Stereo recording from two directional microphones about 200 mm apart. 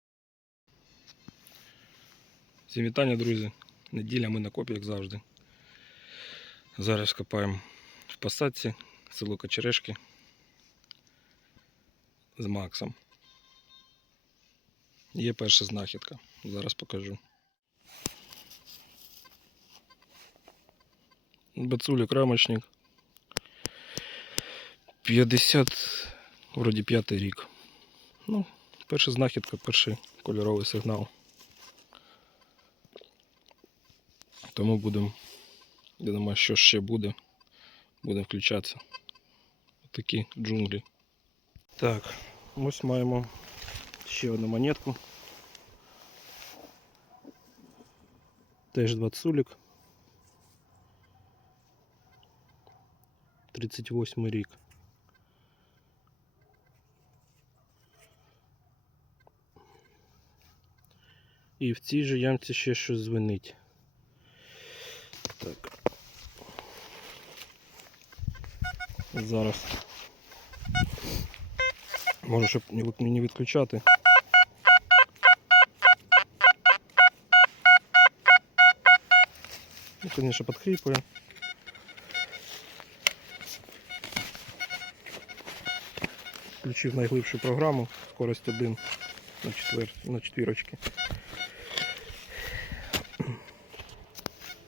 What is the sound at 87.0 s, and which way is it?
Speech, 5° right (ahead or behind).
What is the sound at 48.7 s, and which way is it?
Speech, 5° left (ahead or behind).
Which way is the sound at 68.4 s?
5° left (ahead or behind).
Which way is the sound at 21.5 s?
5° right (ahead or behind).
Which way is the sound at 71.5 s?
50° left (ahead or behind).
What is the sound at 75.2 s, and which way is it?
Fowl, 15° left (ahead or behind).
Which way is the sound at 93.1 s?
10° right (ahead or behind).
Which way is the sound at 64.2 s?
Centre (ahead or behind).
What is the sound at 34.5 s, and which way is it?
Speech, 5° right (ahead or behind).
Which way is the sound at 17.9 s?
55° right (ahead or behind).